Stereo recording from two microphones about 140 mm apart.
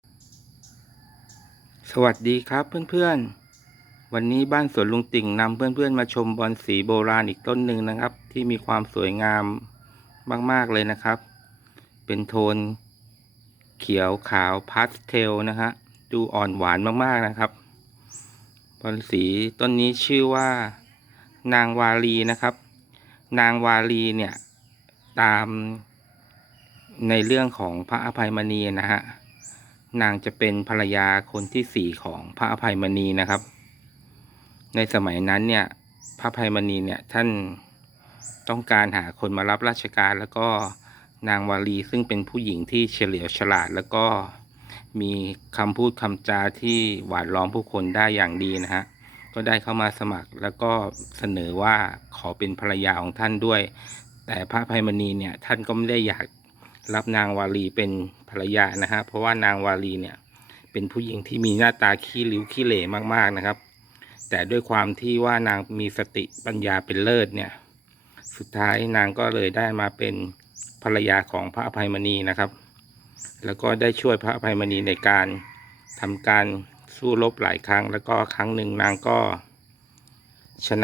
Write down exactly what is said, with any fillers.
สวัสดีครับเพื่อนๆวันนี้บ้านสวนลุงติ่งนำเพื่อนๆมาชมบอนสีโบราณอีกต้นหนึ่งนะครับที่มีความสวยงามมากๆเลยนะครับเป็นโทนเขียวขาวพาสเทลนะฮะดูอ่อนหวานมากๆนะครับบอนสีต้นนี้ชื่อว่านางวาลีนะครับนางวาลีเนี่ยตามในเรื่องของพระอภัยมณีนะฮะนางจะเป็นภรรยาคนที่สี่ของพระอภัยมณีนะครับในสมัยนั้นเนี่ยพระอภัยมณีเนี่ยท่านต้องการหาคนมารับราชการแล้วก็นางวาลีซึ่งเป็นผู้หญิงที่เฉลียวฉลาดแล้วก็มีคำพูดคำจาที่หวานล้อมผู้คนได้อย่างดีนะฮะก็ได้เข้ามาสมัครแล้วก็เสนอว่าขอเป็นภรรยาของท่านด้วยแต่พระอภัยมณีเนี่ยท่านก็ไม่ได้อยากรับนางวาลีเป็นภรรยานะฮะเพราะว่านางวาลีเนี่ยเป็นผู้หญิงที่มีหน้าตาขี้ริ้วขี้เหร่มากๆนะครับแต่ด้วยความที่ว่านางมีสติปัญญาเป็นเลิศเนี่ยสุดท้ายนางก็เลยได้มาเป็นภรรยาของพระอภัยมณีนะครับแล้วก็ได้ช่วยพระอภัยมณีในการทำการสู้รบหลายครั้งแล้วก็ครั้งหนึ่งนางก็ชนะ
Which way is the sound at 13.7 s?
20° left (ahead or behind).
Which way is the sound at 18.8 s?
20° left (ahead or behind).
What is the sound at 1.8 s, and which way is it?
Speech, 20° left (ahead or behind).